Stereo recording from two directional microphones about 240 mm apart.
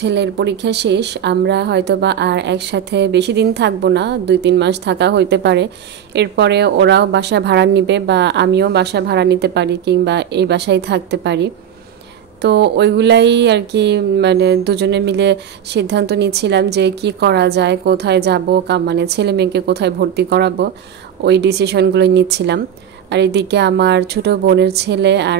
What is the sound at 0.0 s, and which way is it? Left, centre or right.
Speech, right.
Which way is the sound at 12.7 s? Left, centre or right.
Right.